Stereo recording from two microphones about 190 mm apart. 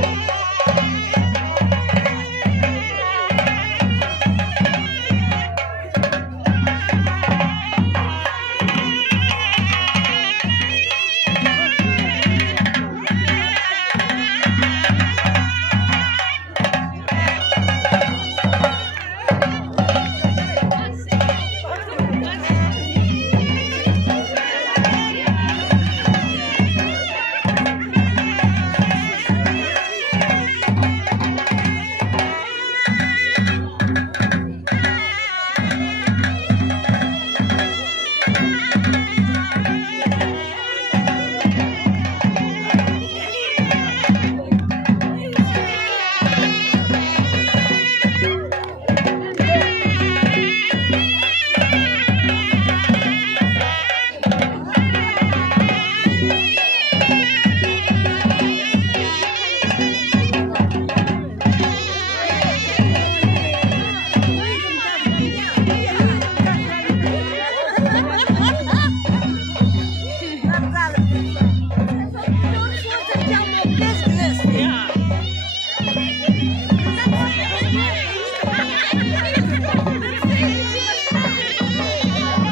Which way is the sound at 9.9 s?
50° left (ahead or behind).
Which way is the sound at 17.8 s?
25° left (ahead or behind).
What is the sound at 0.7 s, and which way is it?
Music, 50° right (ahead or behind).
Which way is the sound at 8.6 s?
35° left (ahead or behind).